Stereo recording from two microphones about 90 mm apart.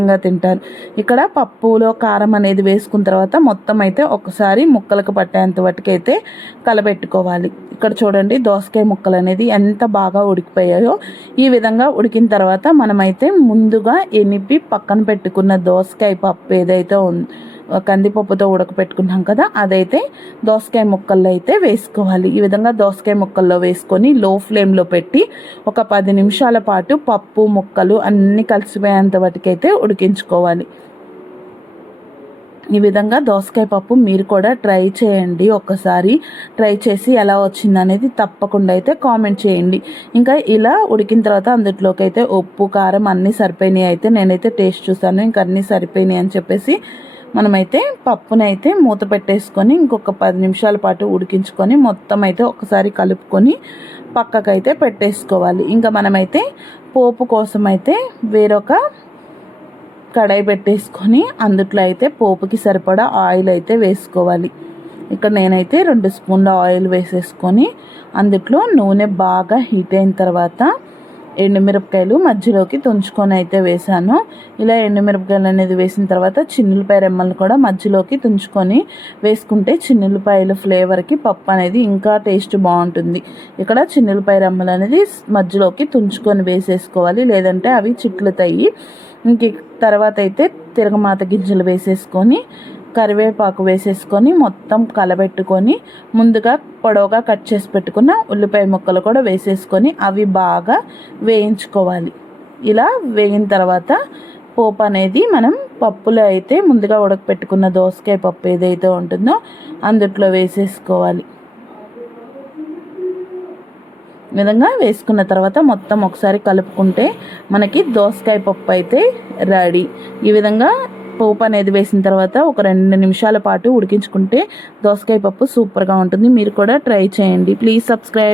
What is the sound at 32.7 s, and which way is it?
A woman's voice, 35° right (ahead or behind).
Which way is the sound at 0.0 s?
40° right (ahead or behind).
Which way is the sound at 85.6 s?
45° right (ahead or behind).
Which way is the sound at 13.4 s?
25° right (ahead or behind).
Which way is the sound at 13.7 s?
40° right (ahead or behind).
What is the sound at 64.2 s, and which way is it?
Speech, 45° right (ahead or behind).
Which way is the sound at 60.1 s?
40° right (ahead or behind).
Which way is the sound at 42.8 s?
35° right (ahead or behind).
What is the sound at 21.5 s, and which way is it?
A woman's voice, 35° right (ahead or behind).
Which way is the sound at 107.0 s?
40° right (ahead or behind).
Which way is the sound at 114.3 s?
40° right (ahead or behind).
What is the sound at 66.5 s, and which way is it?
Speech, 45° right (ahead or behind).